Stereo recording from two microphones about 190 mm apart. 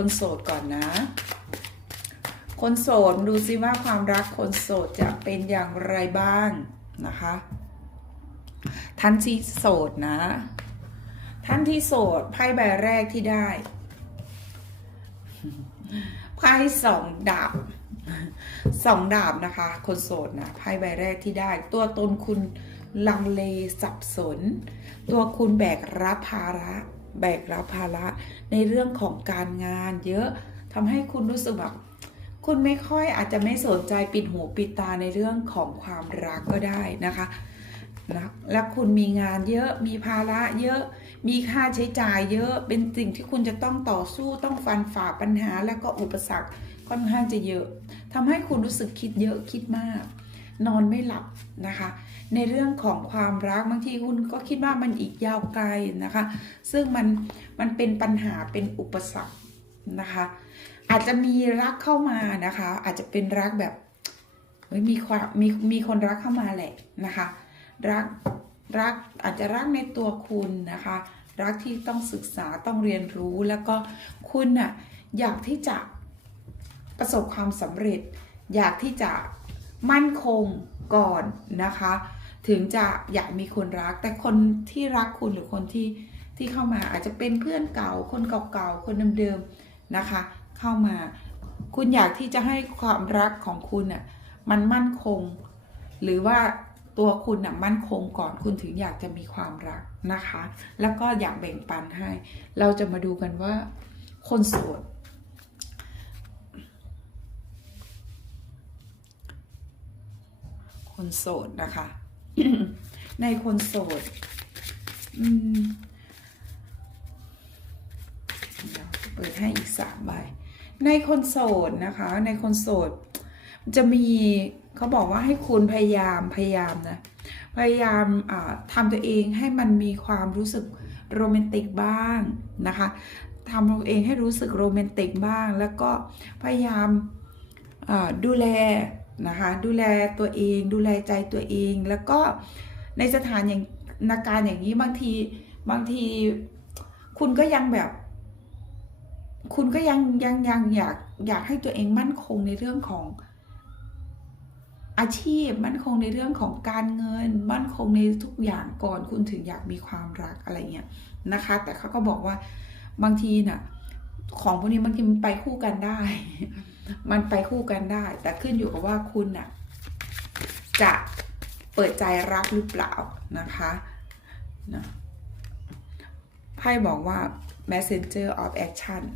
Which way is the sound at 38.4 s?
50° left (ahead or behind).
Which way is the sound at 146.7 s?
45° left (ahead or behind).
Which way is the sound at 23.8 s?
50° left (ahead or behind).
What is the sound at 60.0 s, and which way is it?
A woman's voice, 55° left (ahead or behind).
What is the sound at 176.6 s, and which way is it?
Speech, 55° left (ahead or behind).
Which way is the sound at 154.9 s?
45° left (ahead or behind).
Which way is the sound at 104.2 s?
50° left (ahead or behind).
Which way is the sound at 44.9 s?
50° left (ahead or behind).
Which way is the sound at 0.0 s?
45° left (ahead or behind).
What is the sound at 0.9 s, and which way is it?
Speech, 35° left (ahead or behind).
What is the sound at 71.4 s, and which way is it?
A woman's voice, 50° left (ahead or behind).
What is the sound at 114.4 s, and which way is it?
Shuffling cards, 70° left (ahead or behind).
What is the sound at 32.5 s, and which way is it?
A woman's voice, 50° left (ahead or behind).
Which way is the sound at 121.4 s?
55° left (ahead or behind).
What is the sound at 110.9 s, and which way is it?
A woman's voice, 35° left (ahead or behind).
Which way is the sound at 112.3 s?
35° left (ahead or behind).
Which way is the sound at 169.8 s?
65° left (ahead or behind).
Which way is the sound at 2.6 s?
50° left (ahead or behind).